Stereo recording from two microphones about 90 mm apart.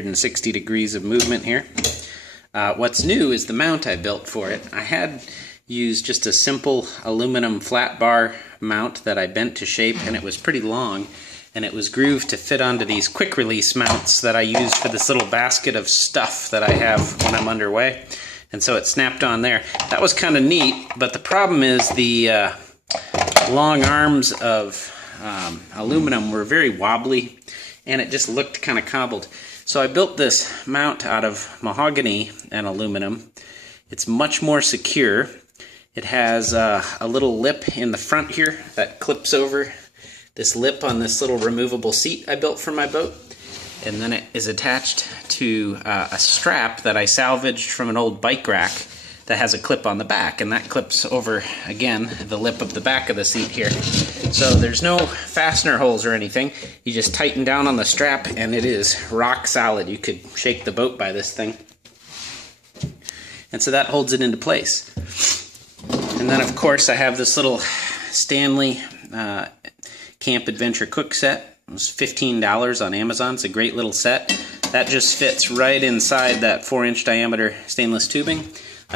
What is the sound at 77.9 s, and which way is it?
Speech, 50° right (ahead or behind).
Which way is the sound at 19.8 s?
20° right (ahead or behind).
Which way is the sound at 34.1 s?
35° right (ahead or behind).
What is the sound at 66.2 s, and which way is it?
Speech, 5° right (ahead or behind).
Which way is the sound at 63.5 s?
25° right (ahead or behind).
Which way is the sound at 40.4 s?
30° right (ahead or behind).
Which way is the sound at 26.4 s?
30° right (ahead or behind).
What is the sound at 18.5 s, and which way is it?
Speech, 10° right (ahead or behind).